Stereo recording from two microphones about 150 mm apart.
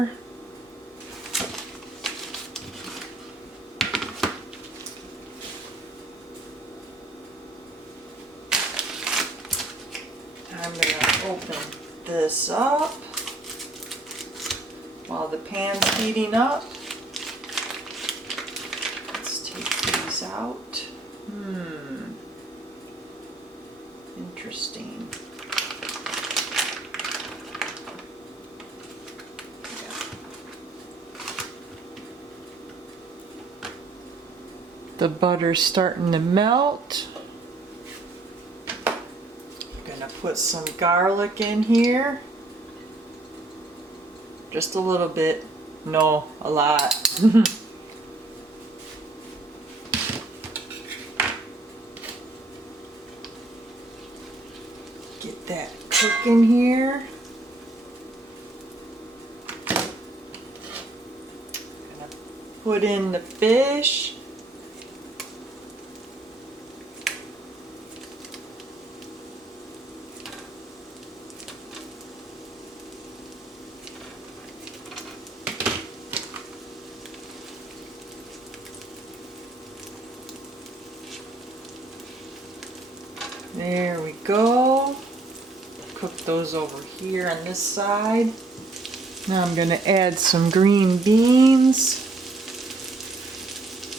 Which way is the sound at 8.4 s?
5° right (ahead or behind).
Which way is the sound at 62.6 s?
15° right (ahead or behind).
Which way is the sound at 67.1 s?
Centre (ahead or behind).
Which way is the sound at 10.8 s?
5° right (ahead or behind).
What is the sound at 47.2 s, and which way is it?
Speech, 15° right (ahead or behind).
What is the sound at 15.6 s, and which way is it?
Speech, 5° right (ahead or behind).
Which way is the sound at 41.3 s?
Centre (ahead or behind).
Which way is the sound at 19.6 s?
5° right (ahead or behind).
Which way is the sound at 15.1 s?
10° right (ahead or behind).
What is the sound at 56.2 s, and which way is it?
Music, 20° right (ahead or behind).